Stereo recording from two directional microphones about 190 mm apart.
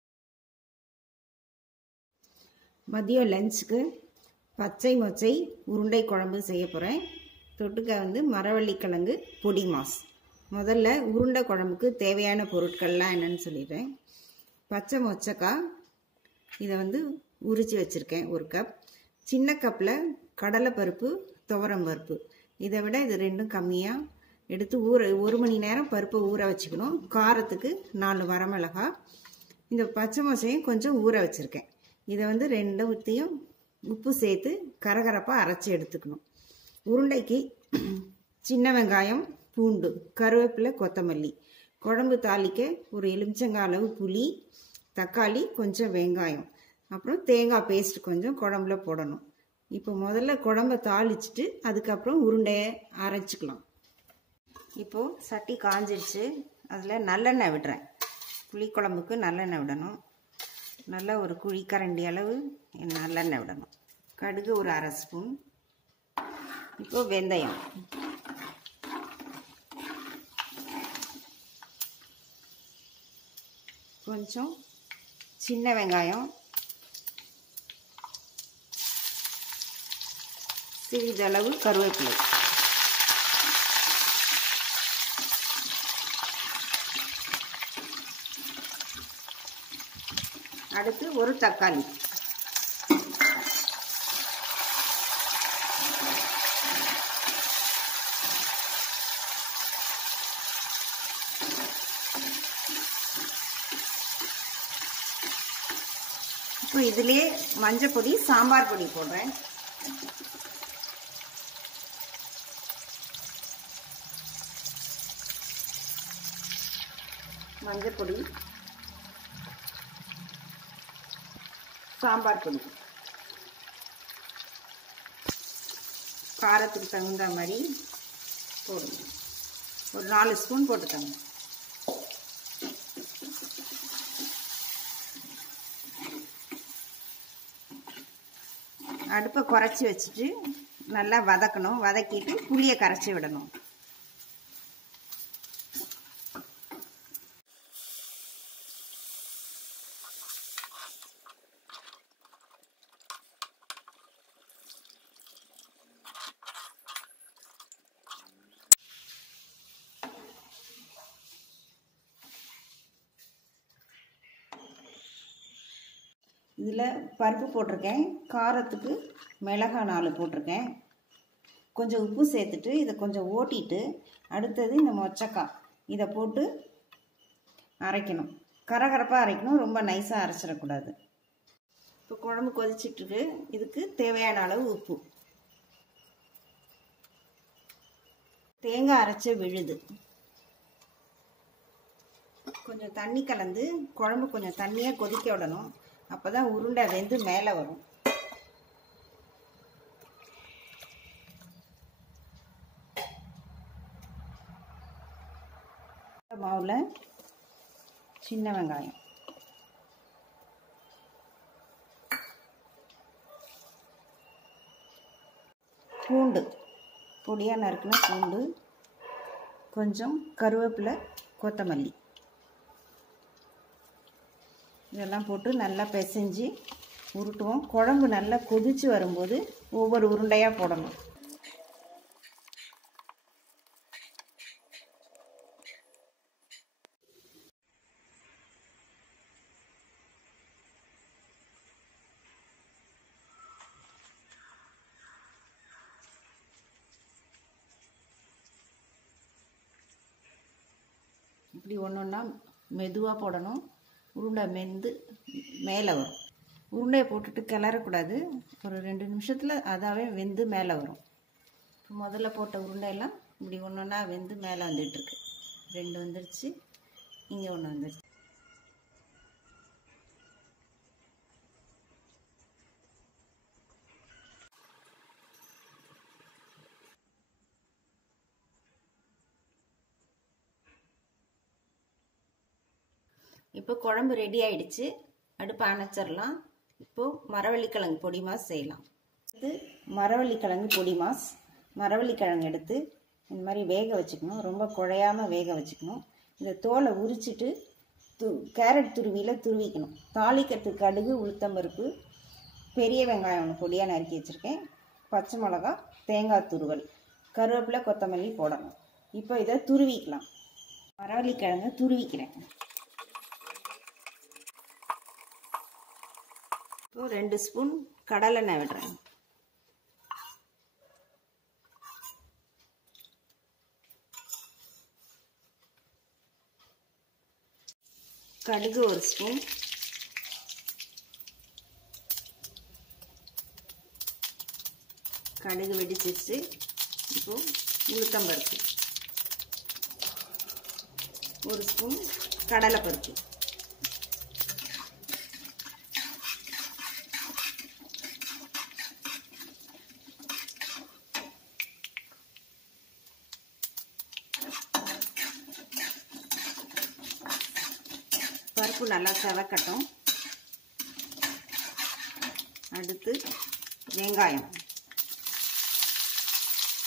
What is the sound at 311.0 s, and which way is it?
A woman's voice, 40° left (ahead or behind).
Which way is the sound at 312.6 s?
Centre (ahead or behind).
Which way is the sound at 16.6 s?
50° right (ahead or behind).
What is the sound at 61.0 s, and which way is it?
Speech, 60° right (ahead or behind).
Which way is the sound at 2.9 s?
45° right (ahead or behind).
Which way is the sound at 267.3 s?
45° right (ahead or behind).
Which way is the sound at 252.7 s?
35° right (ahead or behind).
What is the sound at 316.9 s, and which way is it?
A woman's voice, 50° right (ahead or behind).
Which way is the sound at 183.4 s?
40° right (ahead or behind).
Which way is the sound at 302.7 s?
30° right (ahead or behind).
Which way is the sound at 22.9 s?
50° right (ahead or behind).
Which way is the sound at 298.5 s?
30° right (ahead or behind).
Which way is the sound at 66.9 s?
40° right (ahead or behind).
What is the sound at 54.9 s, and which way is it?
Speech, 55° right (ahead or behind).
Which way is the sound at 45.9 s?
50° right (ahead or behind).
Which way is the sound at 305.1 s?
25° right (ahead or behind).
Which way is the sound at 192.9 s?
45° right (ahead or behind).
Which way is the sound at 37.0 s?
45° right (ahead or behind).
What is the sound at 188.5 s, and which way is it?
A woman's voice, 35° right (ahead or behind).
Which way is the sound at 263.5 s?
40° right (ahead or behind).